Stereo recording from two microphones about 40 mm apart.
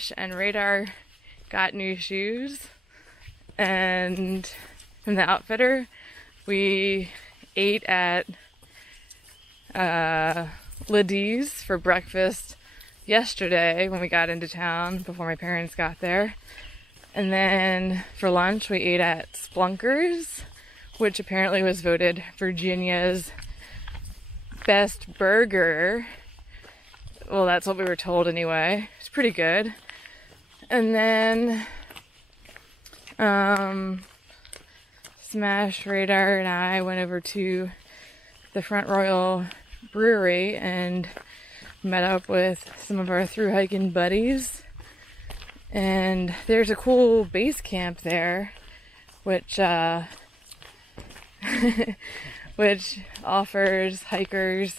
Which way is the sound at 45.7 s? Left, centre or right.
Left.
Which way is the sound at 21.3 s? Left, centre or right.
Left.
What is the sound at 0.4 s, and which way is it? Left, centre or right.
Speech, left.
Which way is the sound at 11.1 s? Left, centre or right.
Left.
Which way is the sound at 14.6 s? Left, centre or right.
Left.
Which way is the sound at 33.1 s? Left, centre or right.
Left.